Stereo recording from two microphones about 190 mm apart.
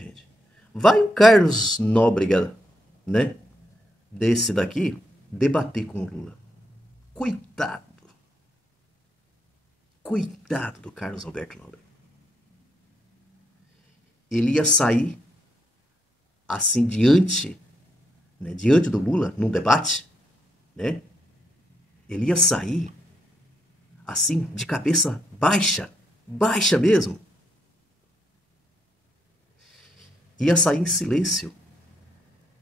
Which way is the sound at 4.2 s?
Centre (ahead or behind).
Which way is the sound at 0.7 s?
Centre (ahead or behind).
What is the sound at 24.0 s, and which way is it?
Speech, centre (ahead or behind).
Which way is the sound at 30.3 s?
5° left (ahead or behind).